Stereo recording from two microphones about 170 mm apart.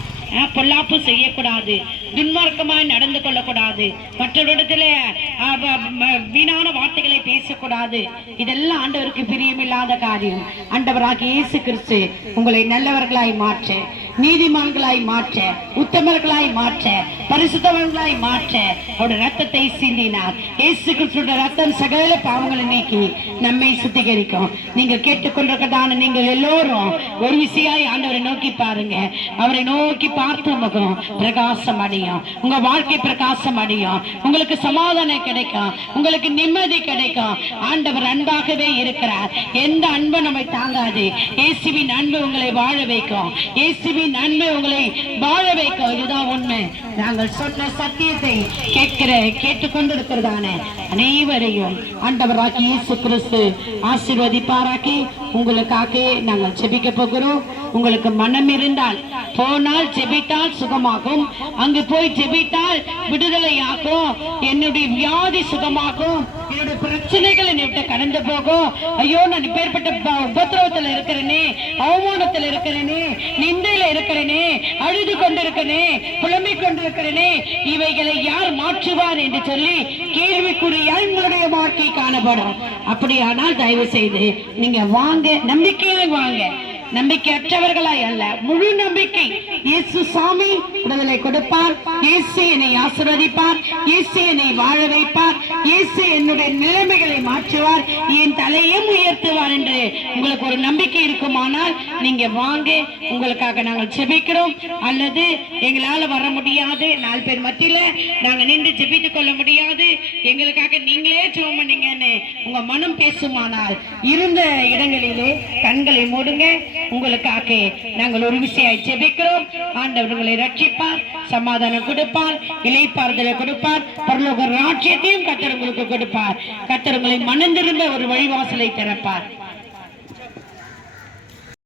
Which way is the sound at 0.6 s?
10° right (ahead or behind).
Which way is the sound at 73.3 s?
Centre (ahead or behind).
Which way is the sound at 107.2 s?
30° right (ahead or behind).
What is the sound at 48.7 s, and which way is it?
A man's voice, centre (ahead or behind).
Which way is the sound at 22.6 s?
15° right (ahead or behind).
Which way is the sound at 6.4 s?
10° right (ahead or behind).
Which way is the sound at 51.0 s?
10° right (ahead or behind).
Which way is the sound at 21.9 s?
15° right (ahead or behind).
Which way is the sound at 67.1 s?
5° left (ahead or behind).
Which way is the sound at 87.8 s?
5° left (ahead or behind).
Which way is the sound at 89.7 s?
15° right (ahead or behind).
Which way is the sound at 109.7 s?
65° right (ahead or behind).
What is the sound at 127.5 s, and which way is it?
A woman's voice, 5° right (ahead or behind).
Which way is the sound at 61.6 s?
Centre (ahead or behind).